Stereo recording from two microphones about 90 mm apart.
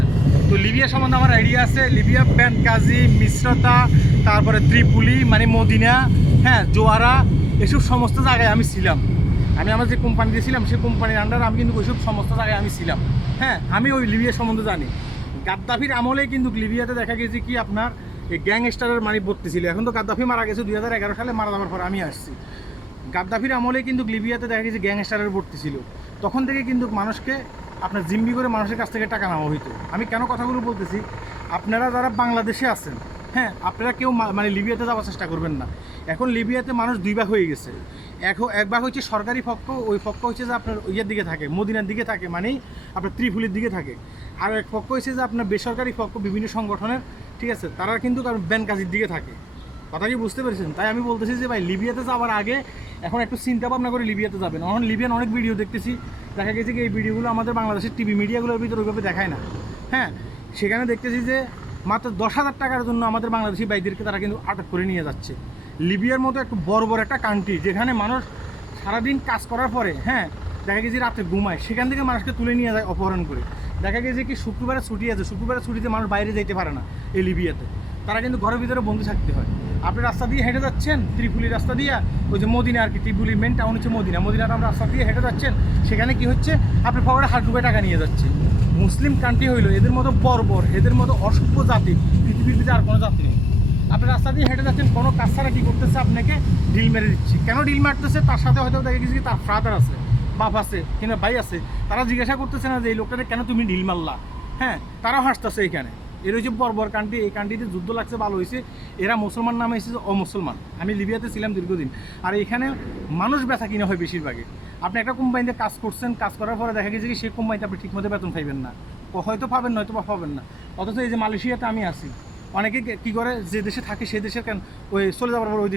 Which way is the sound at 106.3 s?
25° left (ahead or behind).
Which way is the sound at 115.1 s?
15° left (ahead or behind).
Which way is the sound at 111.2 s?
10° left (ahead or behind).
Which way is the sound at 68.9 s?
15° left (ahead or behind).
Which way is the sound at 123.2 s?
5° left (ahead or behind).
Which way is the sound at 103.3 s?
35° left (ahead or behind).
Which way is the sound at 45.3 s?
5° left (ahead or behind).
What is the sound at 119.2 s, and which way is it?
Speech, 15° left (ahead or behind).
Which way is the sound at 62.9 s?
30° left (ahead or behind).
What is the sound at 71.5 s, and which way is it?
Speech, 20° left (ahead or behind).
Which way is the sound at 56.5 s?
10° left (ahead or behind).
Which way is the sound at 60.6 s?
5° left (ahead or behind).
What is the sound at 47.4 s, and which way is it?
Speech, centre (ahead or behind).